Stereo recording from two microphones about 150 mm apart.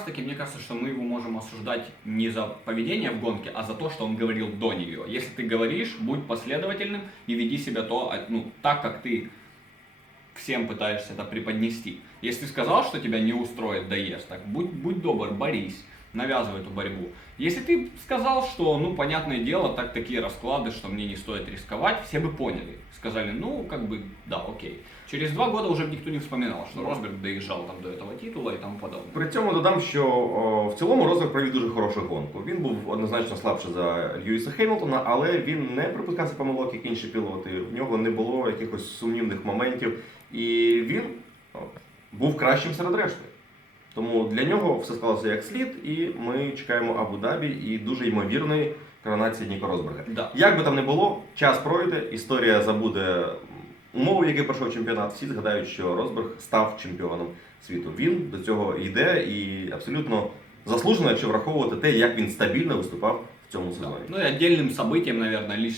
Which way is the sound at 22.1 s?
Centre (ahead or behind).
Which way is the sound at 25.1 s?
Centre (ahead or behind).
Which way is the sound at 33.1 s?
25° right (ahead or behind).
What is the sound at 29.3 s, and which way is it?
Speech, 25° right (ahead or behind).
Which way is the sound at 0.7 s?
5° left (ahead or behind).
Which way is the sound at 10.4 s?
Centre (ahead or behind).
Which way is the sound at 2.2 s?
5° left (ahead or behind).